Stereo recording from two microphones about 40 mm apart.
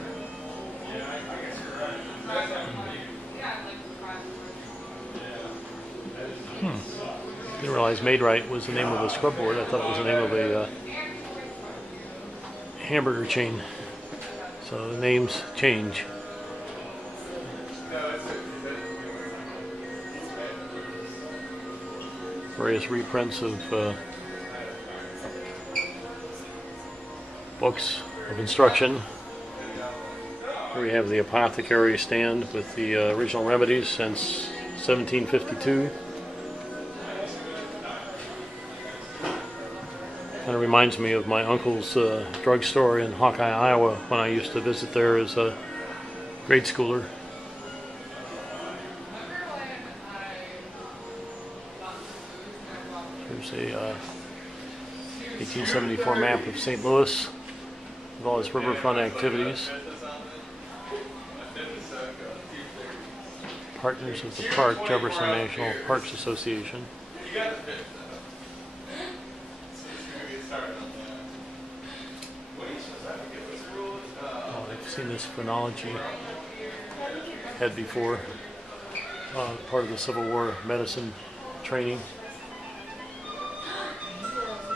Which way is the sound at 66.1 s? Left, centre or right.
Centre.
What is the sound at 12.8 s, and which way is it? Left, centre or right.
Speech, centre.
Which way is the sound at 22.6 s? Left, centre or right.
Centre.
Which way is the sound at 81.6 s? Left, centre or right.
Centre.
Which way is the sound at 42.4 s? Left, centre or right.
Centre.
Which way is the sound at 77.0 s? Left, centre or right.
Centre.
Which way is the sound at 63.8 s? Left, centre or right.
Centre.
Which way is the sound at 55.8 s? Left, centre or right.
Centre.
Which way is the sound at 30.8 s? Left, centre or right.
Centre.